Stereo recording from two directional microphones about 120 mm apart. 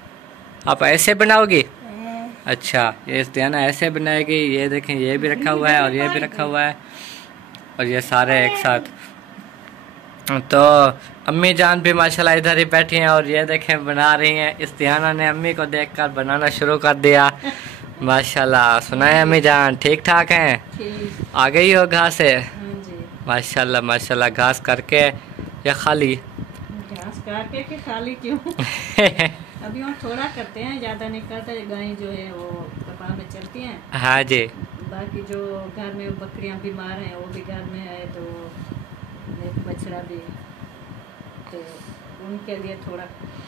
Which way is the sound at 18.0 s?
5° right (ahead or behind).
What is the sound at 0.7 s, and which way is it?
A man's voice, 10° left (ahead or behind).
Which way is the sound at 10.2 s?
10° right (ahead or behind).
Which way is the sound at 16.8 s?
30° left (ahead or behind).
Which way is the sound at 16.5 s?
20° left (ahead or behind).